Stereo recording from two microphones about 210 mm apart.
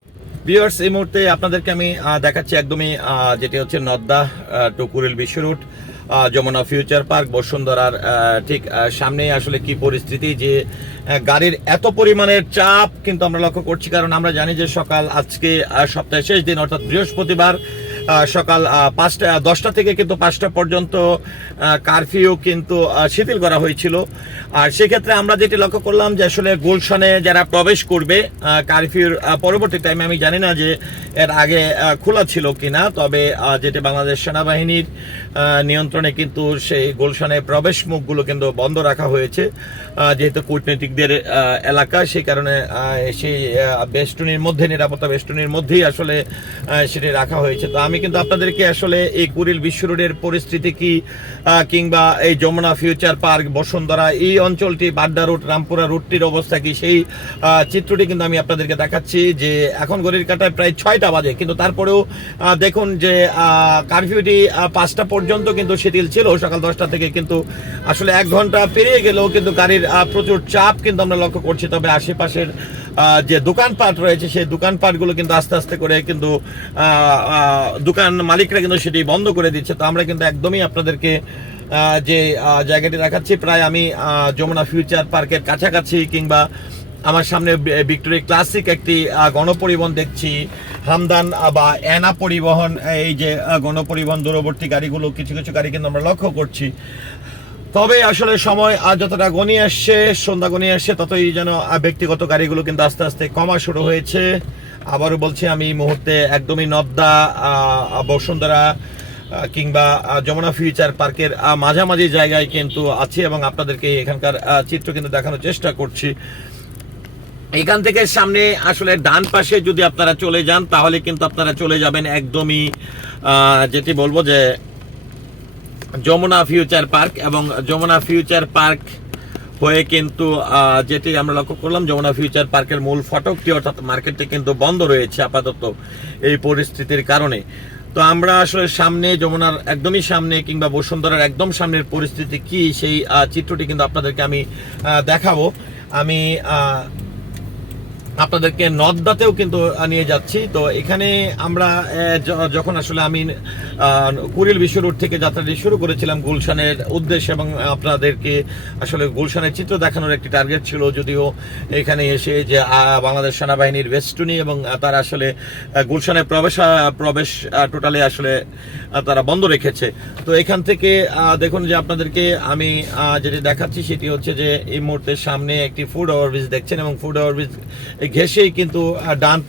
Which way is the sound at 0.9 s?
15° right (ahead or behind).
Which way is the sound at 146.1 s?
30° right (ahead or behind).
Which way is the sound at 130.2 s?
25° right (ahead or behind).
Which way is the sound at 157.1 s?
25° right (ahead or behind).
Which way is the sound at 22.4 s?
15° right (ahead or behind).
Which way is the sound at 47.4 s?
20° right (ahead or behind).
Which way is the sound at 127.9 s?
35° right (ahead or behind).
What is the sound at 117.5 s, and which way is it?
Speech, 15° right (ahead or behind).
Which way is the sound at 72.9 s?
15° right (ahead or behind).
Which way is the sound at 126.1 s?
25° right (ahead or behind).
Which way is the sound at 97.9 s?
15° right (ahead or behind).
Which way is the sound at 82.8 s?
20° right (ahead or behind).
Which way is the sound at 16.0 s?
25° right (ahead or behind).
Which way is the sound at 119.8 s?
25° right (ahead or behind).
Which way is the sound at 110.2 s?
15° right (ahead or behind).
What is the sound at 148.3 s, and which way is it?
Speech, 25° right (ahead or behind).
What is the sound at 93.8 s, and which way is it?
Speech, 35° right (ahead or behind).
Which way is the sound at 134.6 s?
20° right (ahead or behind).